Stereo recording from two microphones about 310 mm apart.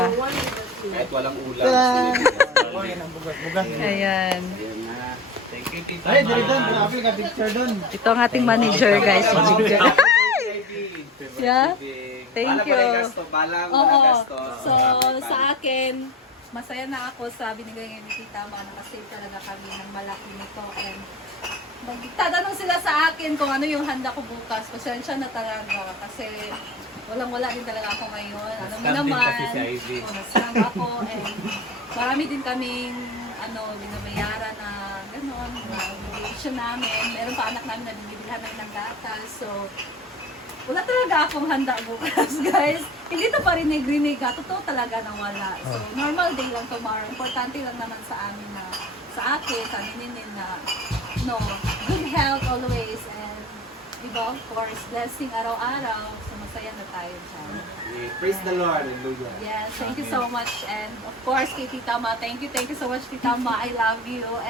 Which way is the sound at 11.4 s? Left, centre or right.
Centre.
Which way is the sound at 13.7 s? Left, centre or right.
Left.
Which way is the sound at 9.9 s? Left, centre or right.
Centre.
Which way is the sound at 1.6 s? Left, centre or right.
Centre.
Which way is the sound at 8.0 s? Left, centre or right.
Centre.